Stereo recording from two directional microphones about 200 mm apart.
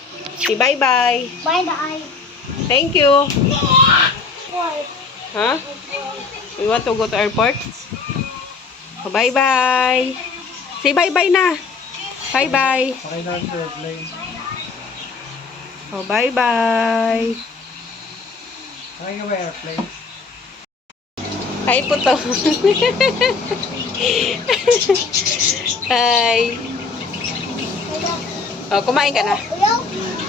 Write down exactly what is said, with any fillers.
Si bye-bye. Bye-bye. Thank you. Huh? You want to go to airport? Oh, bye-bye. Say bye-bye na. Bye-bye. Oh, bye-bye. Hi, airplane. Hi, puto. Hi. Oh, kumain ka na.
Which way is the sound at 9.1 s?
Centre (ahead or behind).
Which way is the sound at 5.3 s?
5° left (ahead or behind).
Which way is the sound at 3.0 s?
20° left (ahead or behind).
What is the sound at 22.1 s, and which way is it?
Speech, centre (ahead or behind).